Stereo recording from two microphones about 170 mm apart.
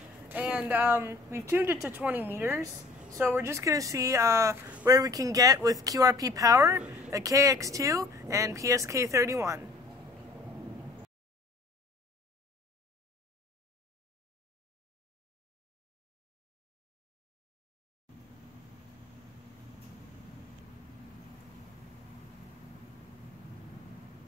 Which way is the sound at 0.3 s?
10° right (ahead or behind).